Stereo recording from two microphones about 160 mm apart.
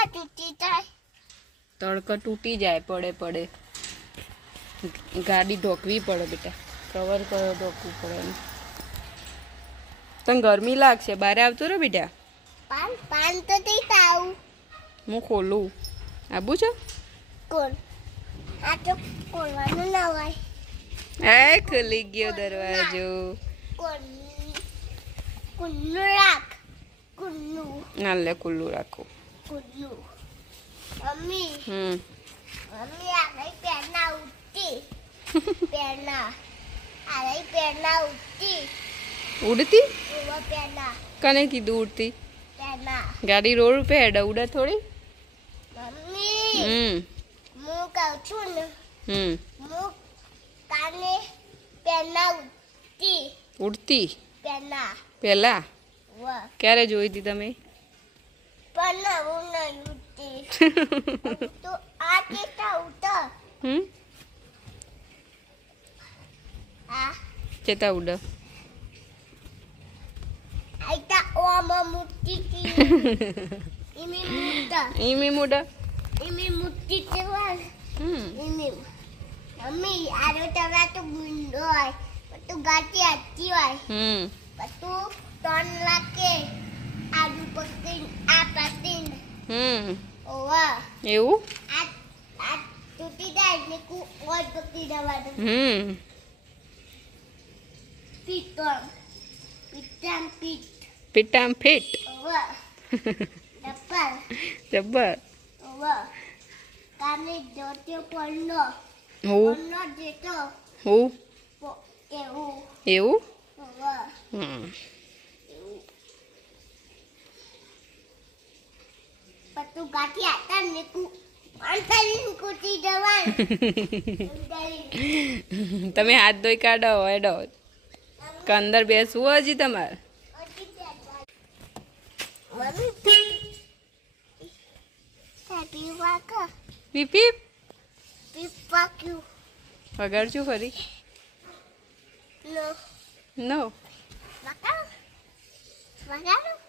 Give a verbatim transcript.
તૂટી જાય તડકો તૂટી જાય પડે પડે ગાડી ઢોકવી પડે બેટા કવર કરો ઢોકવું પડે તને ગરમી લાગશે બહાર આવતો રે બેટા પાન પાન તો દેતા આવું હું ખોલું આબુ છે કોણ આ તો ખોલવાનું ના હોય એ ખુલી ગયો દરવાજો કોણ કુલ્લુ રાખ કુલ્લુ ના લે કુલ્લુ રાખો કુલ્લુ મમ્મી હમ મમ્મી આ ગઈ પેરના ઉડતી પેરના આ ગઈ પેરના ઉડતી ઉડતી ઓ પેરના કને કીધું ઉડતી પેરના ગાડી રોડ पे હેડા ઉડા થોડી મમ્મી હમ હું કહું છું ને હમ હું કાને પેરના ઉડતી ઉડતી પેરના પેલા વાહ ક્યારે જોઈ હતી તમે પણ હું નહીં ઉડતી તો આ કેતા ઉડતા હમ આ કેતા ઉડ આઈતા ઓમાં મુક્તિ કી ઇમી મુડા ઇમી મુડા ઇમી મુક્તિ તેવા હમ ઇમી મમ્મી આરો તરા તો ગુંડો હોય તો ગાતી આતી હોય હમ તું ટોન લાકે આદુ પકડીન આ પકડીન હમ ઓવા એવું આ આ તૂટી જાય ને કુ ઓય પકડી દેવાનું હમ પીટમ પીટમ પીટ પીટમ પીટ ઓવા ડબ્બર ડબ્બર ઓવા કાને જોતે પડનો હો પડનો જેતો હો એવું એવું ઓવા હમ પતું ગાતી આતા ને કુ અંતરીન કુટી જવાન તમે હાથ ધોઈ કાઢો એડો કે અંદર બેસવું હજી તમારે પીપ પીપ પીપ પાક્યું વગાડજો ફરી નો નો વગાડો વગાડો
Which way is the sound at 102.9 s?
Centre (ahead or behind).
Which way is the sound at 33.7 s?
10° left (ahead or behind).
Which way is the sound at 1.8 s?
20° right (ahead or behind).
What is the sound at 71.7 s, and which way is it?
Speech, 5° left (ahead or behind).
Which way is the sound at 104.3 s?
5° left (ahead or behind).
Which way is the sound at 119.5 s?
10° left (ahead or behind).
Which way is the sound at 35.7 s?
10° left (ahead or behind).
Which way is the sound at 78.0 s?
5° right (ahead or behind).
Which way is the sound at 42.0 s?
Centre (ahead or behind).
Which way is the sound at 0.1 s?
45° left (ahead or behind).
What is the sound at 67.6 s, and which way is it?
Speech, centre (ahead or behind).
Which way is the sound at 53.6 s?
5° right (ahead or behind).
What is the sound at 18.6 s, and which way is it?
A child's voice, 15° left (ahead or behind).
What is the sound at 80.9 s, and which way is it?
A child's voice, 25° left (ahead or behind).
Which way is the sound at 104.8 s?
15° left (ahead or behind).